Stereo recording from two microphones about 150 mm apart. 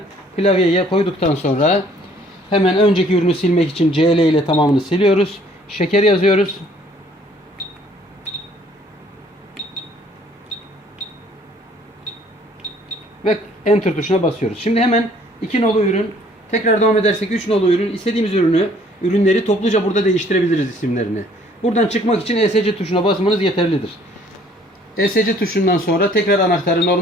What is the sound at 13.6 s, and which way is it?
A man's voice, 45° left (ahead or behind).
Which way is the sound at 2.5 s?
35° left (ahead or behind).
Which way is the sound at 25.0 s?
80° left.